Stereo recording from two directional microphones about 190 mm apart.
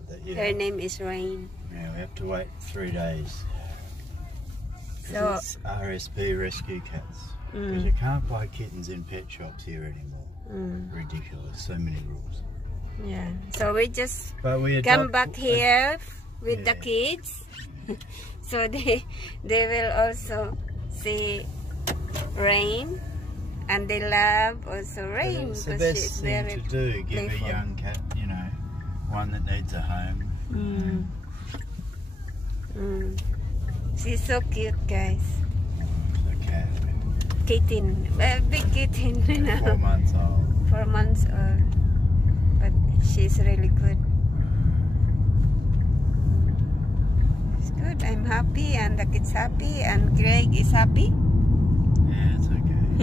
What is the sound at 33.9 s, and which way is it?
Speech, 5° left (ahead or behind).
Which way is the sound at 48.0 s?
5° left (ahead or behind).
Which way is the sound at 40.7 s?
5° left (ahead or behind).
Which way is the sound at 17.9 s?
45° left (ahead or behind).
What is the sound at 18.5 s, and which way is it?
A woman's voice, 30° left (ahead or behind).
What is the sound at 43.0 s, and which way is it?
A woman's voice, 5° left (ahead or behind).